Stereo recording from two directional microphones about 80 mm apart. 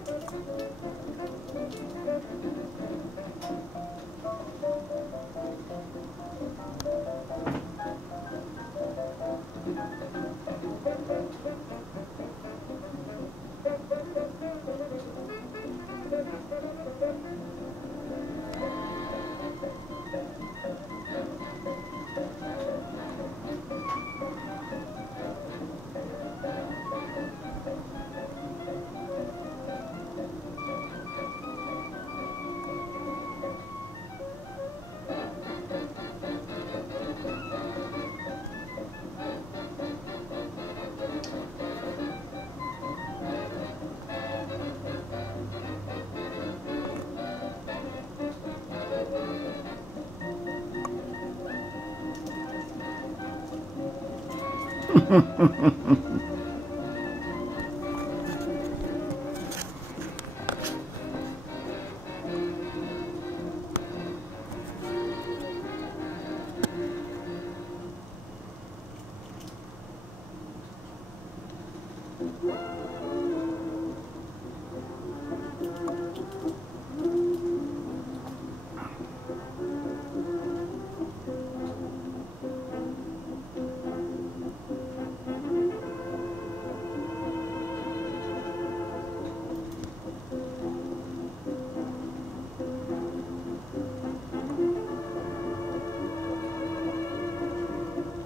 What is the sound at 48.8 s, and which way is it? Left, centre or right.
Music, left.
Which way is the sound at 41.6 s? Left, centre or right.
Left.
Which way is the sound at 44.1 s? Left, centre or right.
Left.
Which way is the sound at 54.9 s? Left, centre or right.
Centre.